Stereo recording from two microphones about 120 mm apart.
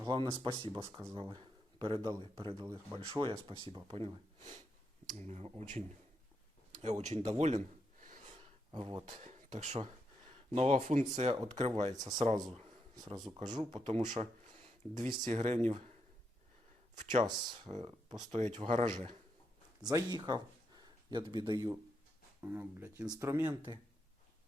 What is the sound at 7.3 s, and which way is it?
Speech, 65° right (ahead or behind).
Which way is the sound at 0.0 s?
40° right (ahead or behind).